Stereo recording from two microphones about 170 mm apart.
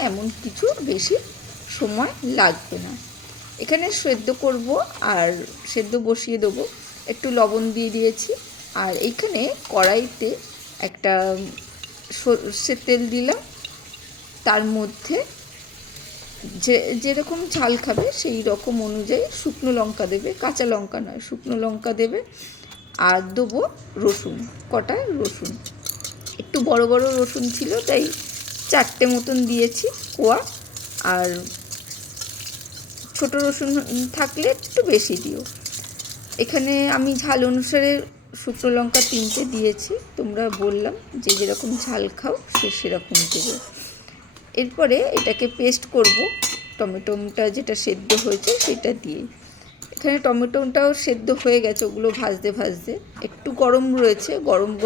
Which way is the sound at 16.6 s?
25° left (ahead or behind).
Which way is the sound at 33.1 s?
15° left (ahead or behind).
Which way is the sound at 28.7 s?
15° left (ahead or behind).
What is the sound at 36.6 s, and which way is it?
Speech, 15° left (ahead or behind).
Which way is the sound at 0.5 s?
25° left (ahead or behind).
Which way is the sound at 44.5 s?
20° left (ahead or behind).